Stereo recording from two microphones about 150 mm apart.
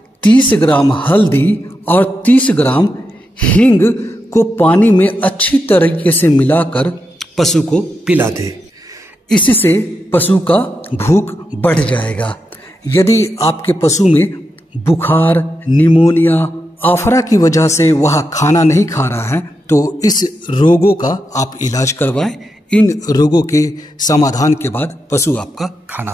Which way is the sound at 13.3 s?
40° left (ahead or behind).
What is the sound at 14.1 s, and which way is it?
Mantra, 15° left (ahead or behind).